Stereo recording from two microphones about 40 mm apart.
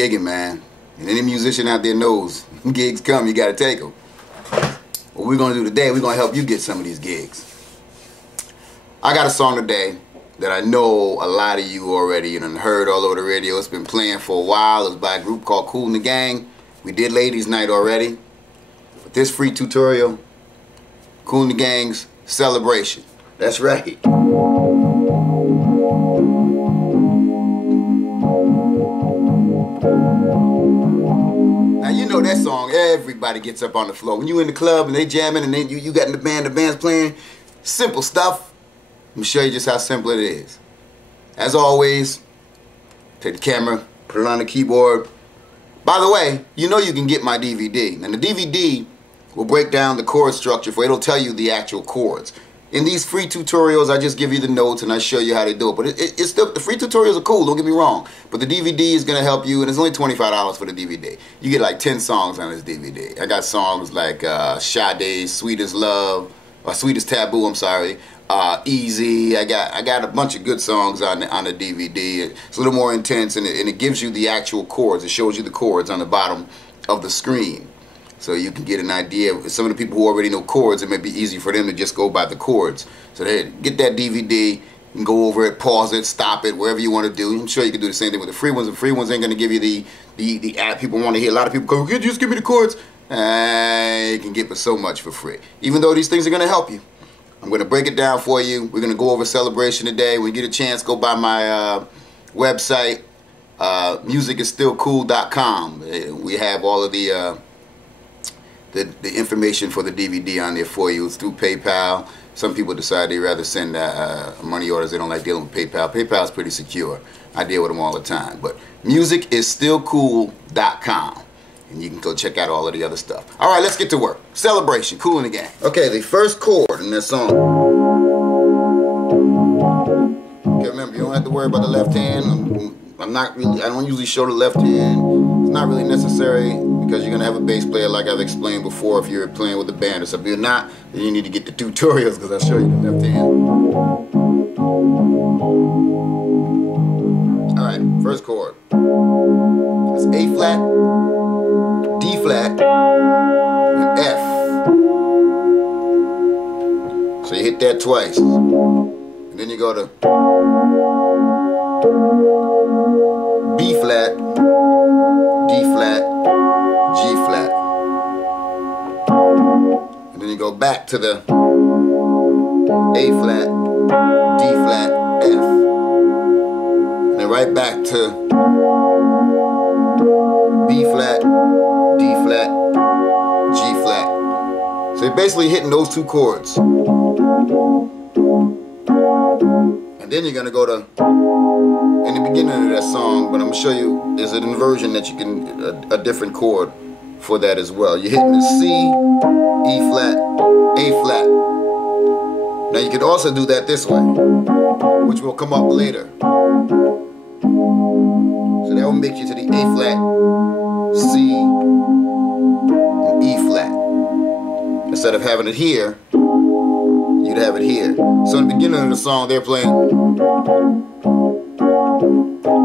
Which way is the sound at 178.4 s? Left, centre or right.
Right.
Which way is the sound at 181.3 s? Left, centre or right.
Right.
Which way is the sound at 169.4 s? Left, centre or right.
Right.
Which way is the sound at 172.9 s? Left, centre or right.
Centre.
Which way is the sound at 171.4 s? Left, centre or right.
Right.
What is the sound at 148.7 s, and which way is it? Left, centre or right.
Keyboard, right.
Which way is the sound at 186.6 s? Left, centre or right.
Right.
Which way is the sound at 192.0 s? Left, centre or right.
Centre.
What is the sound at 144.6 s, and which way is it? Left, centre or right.
Music, right.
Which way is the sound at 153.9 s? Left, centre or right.
Centre.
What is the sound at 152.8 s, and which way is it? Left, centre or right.
Music, right.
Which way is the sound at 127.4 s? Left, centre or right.
Right.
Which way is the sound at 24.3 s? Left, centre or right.
Centre.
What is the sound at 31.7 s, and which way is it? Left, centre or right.
Speech, centre.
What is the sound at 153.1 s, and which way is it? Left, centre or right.
Music, right.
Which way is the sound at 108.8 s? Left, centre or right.
Centre.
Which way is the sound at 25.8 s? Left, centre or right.
Right.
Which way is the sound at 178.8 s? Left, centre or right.
Centre.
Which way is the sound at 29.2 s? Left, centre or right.
Centre.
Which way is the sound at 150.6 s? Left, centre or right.
Right.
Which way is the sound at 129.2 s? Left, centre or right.
Right.